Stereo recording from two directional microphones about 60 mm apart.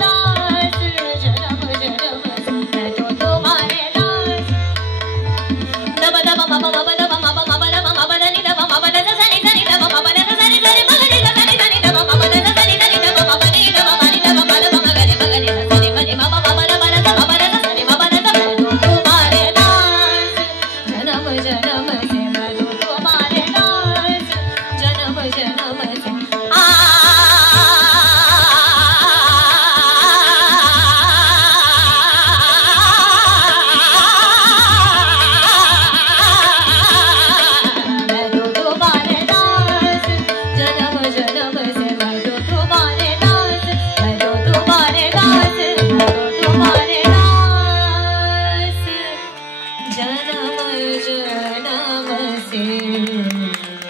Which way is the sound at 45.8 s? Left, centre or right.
Left.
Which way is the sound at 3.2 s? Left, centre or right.
Left.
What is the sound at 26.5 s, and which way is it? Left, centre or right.
Music, left.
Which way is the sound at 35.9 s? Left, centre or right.
Left.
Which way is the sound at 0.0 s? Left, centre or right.
Left.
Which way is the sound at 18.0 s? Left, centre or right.
Left.